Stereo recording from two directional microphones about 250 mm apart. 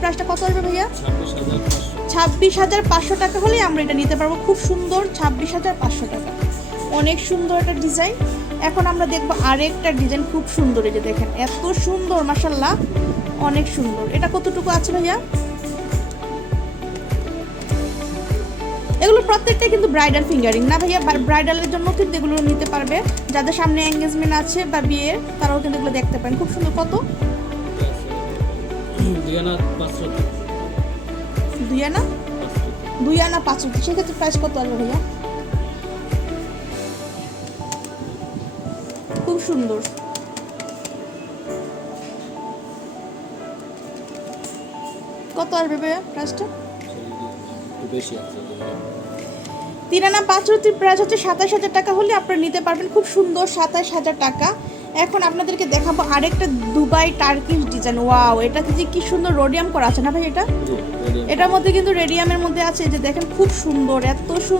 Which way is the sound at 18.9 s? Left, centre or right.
Centre.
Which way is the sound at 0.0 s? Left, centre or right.
Centre.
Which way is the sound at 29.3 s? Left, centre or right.
Left.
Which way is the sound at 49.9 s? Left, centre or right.
Centre.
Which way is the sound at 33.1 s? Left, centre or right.
Centre.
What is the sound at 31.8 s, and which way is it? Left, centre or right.
Speech, centre.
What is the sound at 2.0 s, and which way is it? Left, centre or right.
A woman's voice, centre.